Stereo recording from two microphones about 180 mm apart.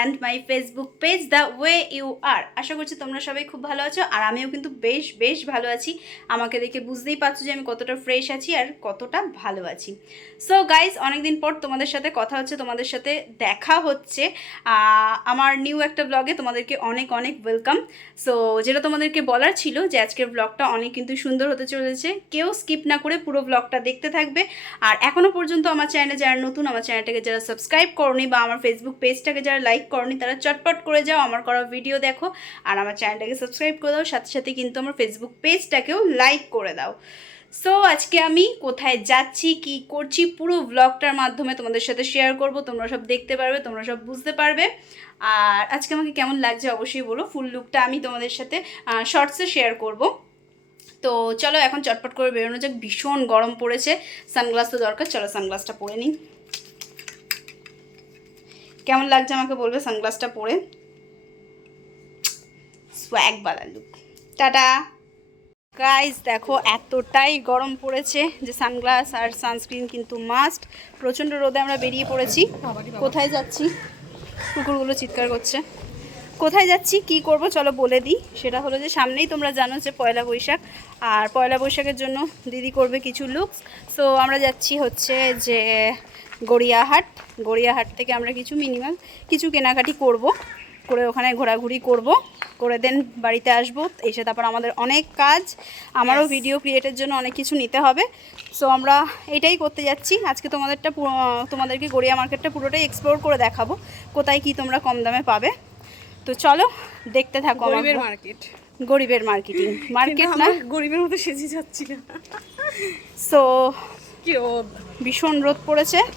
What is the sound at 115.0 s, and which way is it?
A woman's voice, 10° right (ahead or behind).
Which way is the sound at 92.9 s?
15° right (ahead or behind).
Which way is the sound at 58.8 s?
Centre (ahead or behind).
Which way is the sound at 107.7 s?
20° left (ahead or behind).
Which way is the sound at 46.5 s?
5° right (ahead or behind).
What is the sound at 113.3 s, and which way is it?
A woman's voice, 10° right (ahead or behind).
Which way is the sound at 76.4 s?
15° right (ahead or behind).